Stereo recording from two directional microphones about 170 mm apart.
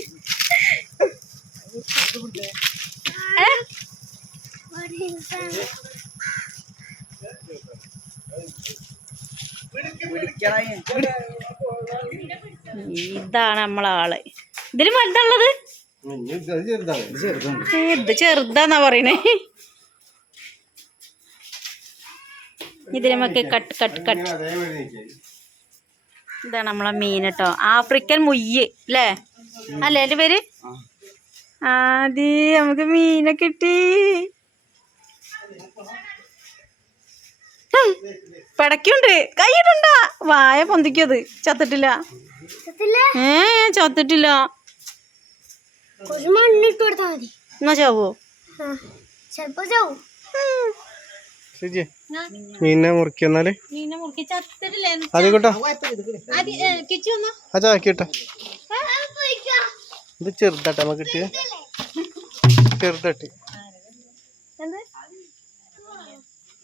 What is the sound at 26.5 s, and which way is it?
A woman's voice, 10° left (ahead or behind).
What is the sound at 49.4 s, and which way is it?
Speech, 5° left (ahead or behind).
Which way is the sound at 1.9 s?
Centre (ahead or behind).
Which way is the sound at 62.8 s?
Centre (ahead or behind).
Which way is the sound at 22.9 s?
10° right (ahead or behind).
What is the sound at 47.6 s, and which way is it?
Speech, 5° right (ahead or behind).